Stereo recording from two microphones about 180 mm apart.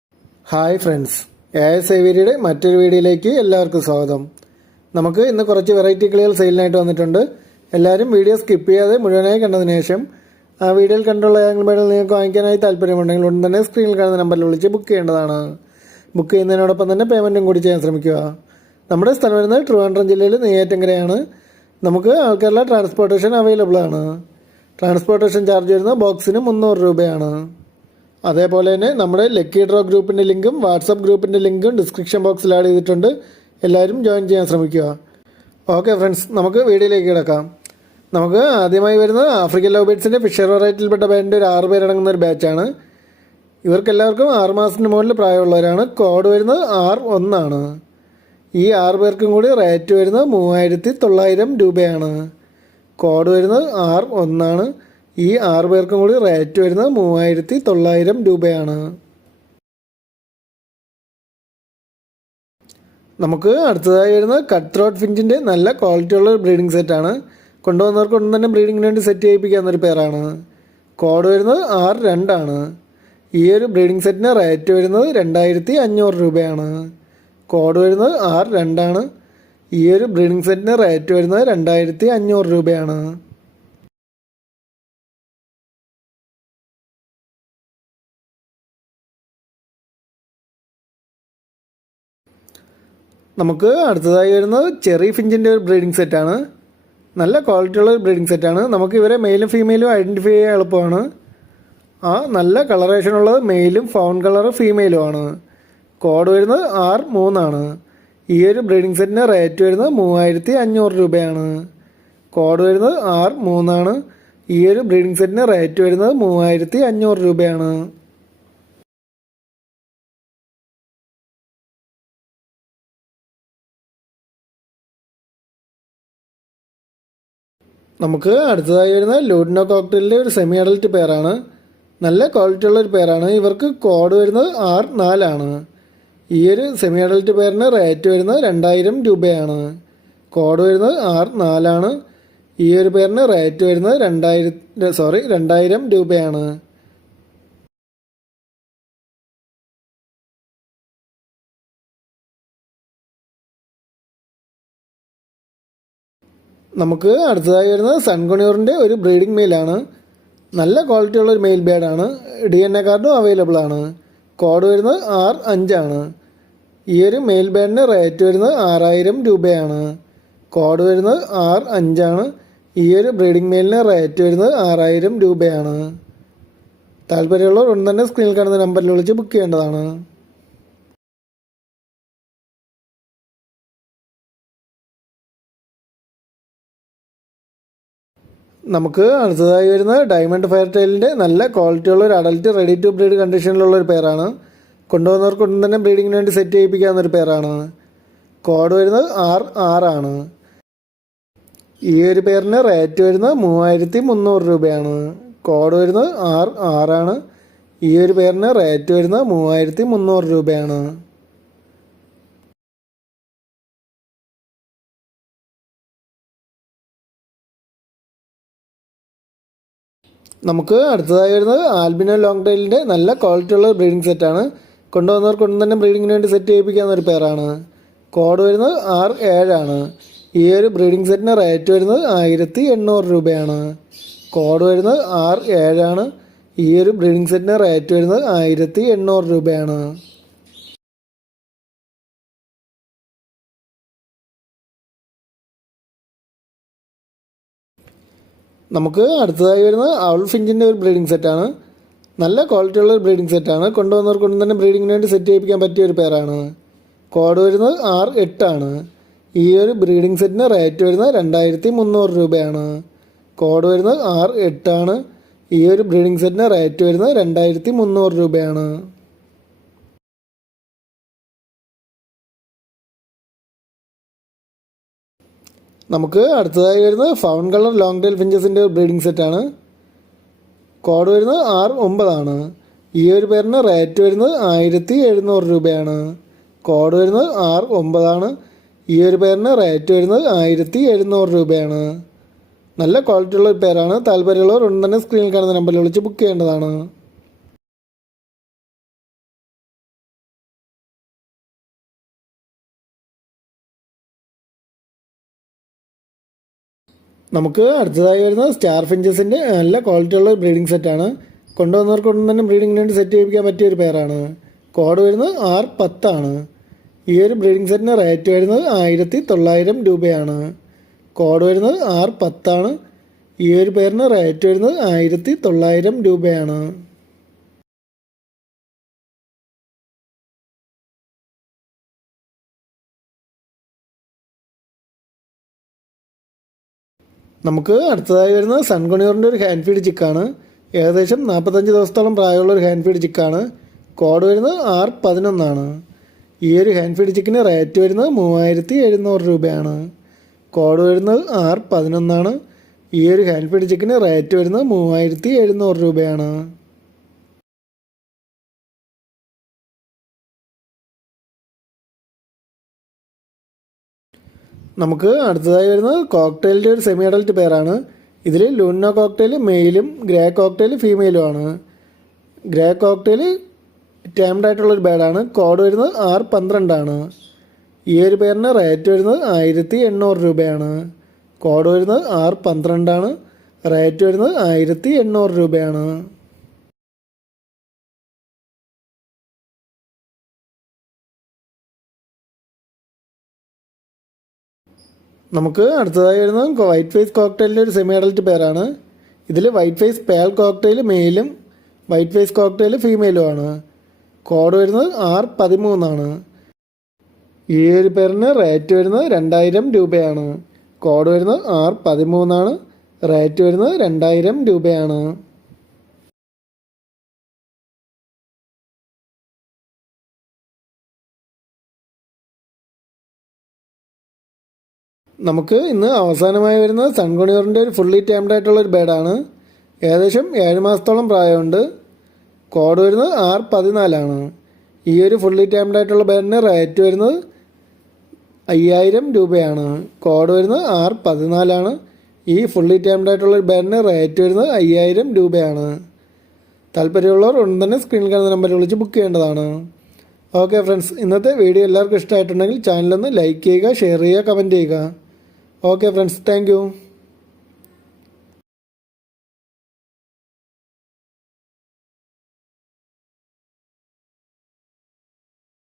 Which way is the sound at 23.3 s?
20° right (ahead or behind).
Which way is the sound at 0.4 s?
25° right (ahead or behind).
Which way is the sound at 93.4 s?
20° right (ahead or behind).